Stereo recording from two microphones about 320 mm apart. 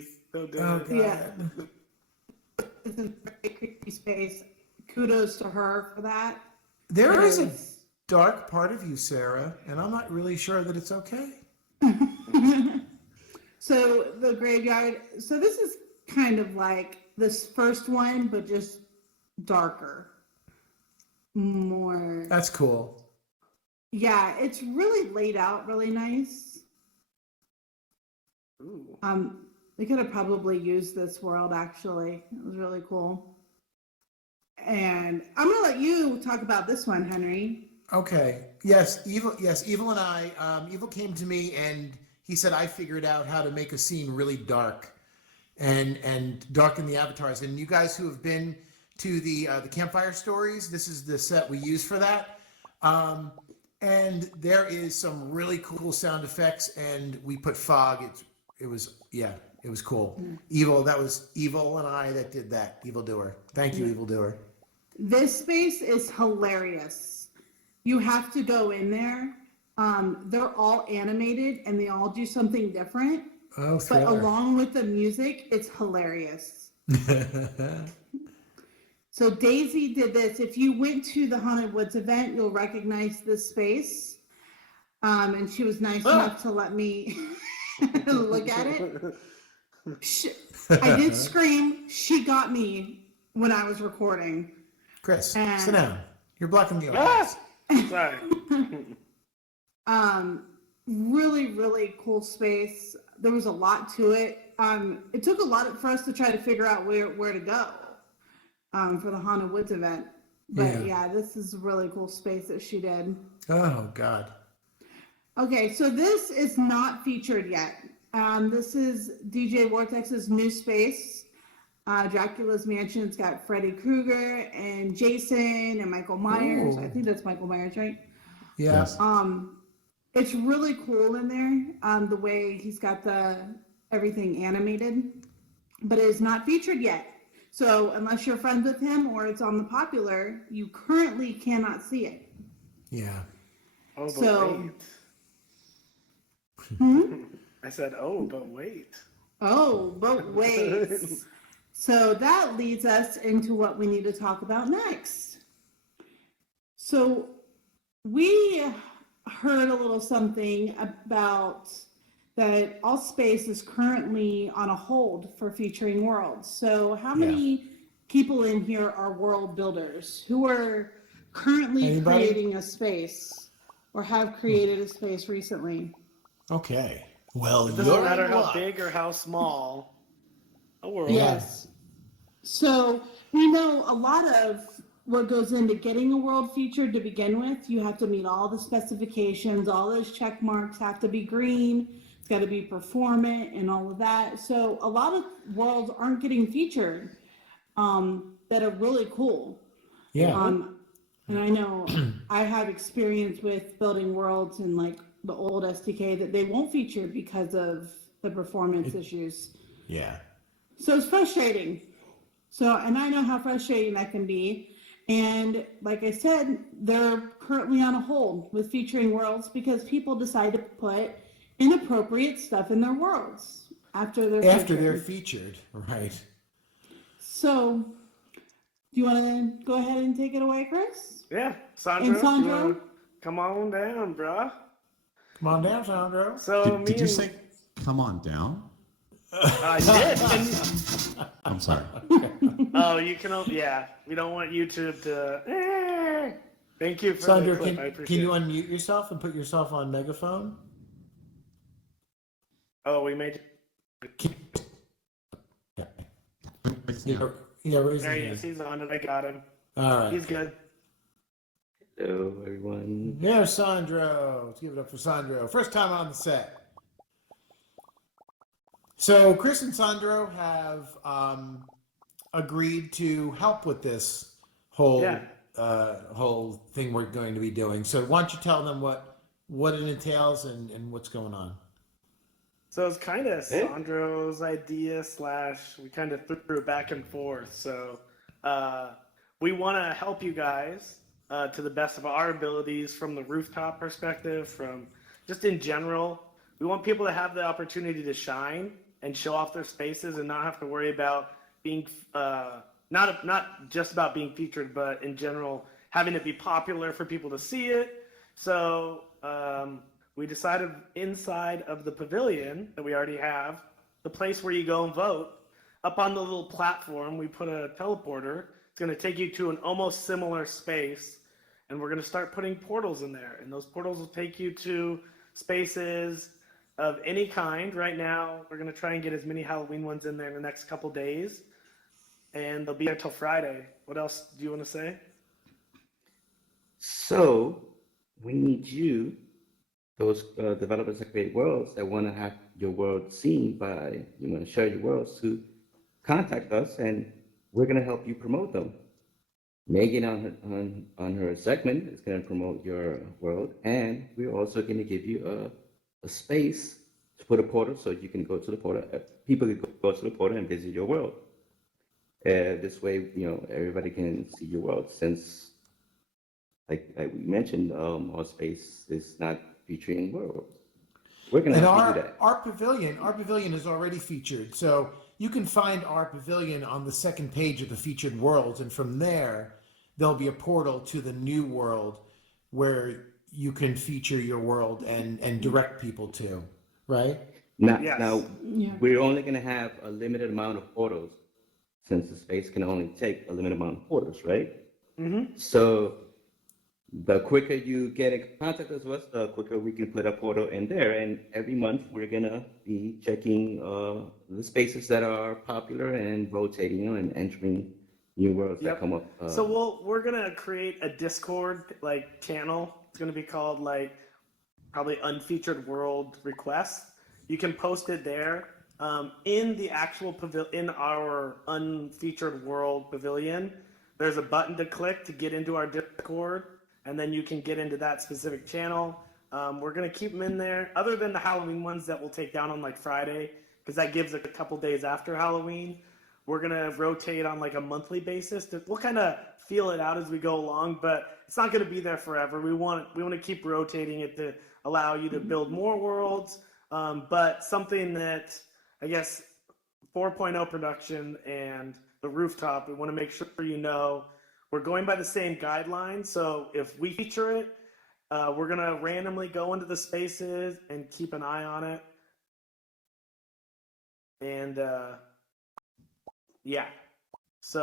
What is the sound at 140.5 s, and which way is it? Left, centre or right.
A woman's voice, right.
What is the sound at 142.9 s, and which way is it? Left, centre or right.
Speech, left.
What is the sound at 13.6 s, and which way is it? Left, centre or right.
A woman's voice, right.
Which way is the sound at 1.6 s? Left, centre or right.
Centre.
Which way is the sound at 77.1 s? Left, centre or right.
Left.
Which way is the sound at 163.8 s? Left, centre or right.
Right.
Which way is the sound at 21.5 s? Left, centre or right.
Right.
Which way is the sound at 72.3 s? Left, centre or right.
Right.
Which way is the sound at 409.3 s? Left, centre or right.
Centre.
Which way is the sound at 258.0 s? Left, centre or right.
Centre.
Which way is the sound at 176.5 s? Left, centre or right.
Centre.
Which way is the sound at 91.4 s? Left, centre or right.
Right.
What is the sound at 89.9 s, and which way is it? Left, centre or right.
Speech, right.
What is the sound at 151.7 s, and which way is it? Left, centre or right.
A woman's voice, right.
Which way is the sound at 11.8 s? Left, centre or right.
Right.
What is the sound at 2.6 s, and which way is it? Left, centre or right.
Cough, right.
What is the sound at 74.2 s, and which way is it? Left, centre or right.
Speech, right.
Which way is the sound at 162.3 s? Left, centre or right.
Right.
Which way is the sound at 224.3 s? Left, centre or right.
Centre.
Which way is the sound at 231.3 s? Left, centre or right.
Centre.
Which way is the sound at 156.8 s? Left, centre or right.
Right.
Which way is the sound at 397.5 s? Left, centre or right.
Centre.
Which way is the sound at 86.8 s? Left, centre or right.
Right.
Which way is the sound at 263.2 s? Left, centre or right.
Centre.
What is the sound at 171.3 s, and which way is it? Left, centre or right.
A woman's voice, left.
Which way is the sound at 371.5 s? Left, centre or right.
Centre.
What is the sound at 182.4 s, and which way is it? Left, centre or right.
Speech, centre.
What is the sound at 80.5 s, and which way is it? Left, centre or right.
Speech, right.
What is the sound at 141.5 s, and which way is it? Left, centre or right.
A woman's voice, right.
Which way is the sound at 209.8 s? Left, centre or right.
Centre.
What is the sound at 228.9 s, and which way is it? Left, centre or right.
A woman's voice, centre.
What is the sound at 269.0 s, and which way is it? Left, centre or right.
Speech, centre.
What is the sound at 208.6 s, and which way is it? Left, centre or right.
Speech, right.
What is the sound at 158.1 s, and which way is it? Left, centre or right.
A woman's voice, right.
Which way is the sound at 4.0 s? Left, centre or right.
Right.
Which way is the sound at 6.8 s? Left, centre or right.
Left.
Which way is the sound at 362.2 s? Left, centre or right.
Centre.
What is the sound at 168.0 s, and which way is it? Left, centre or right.
A man's voice, right.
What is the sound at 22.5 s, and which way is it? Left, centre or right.
Speech, left.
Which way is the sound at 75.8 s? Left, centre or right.
Right.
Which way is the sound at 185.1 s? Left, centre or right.
Centre.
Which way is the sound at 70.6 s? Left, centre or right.
Right.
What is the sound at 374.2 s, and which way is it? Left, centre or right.
A man's voice, centre.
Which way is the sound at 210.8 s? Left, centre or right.
Centre.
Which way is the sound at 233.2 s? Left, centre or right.
Centre.